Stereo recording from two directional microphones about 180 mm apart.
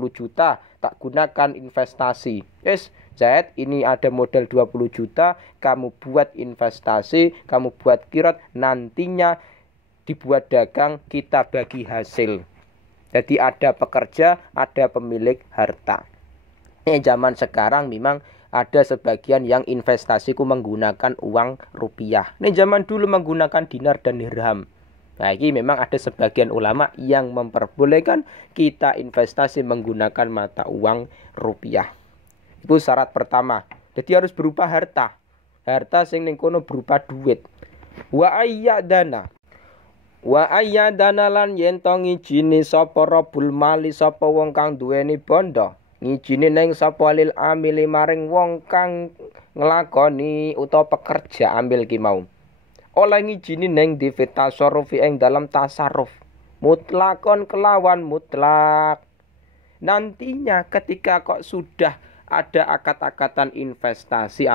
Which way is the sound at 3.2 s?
35° left (ahead or behind).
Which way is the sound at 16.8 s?
35° left (ahead or behind).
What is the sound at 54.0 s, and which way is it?
Speech, 30° left (ahead or behind).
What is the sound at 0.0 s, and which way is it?
Speech, 35° left (ahead or behind).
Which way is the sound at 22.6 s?
25° left (ahead or behind).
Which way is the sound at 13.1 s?
15° left (ahead or behind).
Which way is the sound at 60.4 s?
45° left (ahead or behind).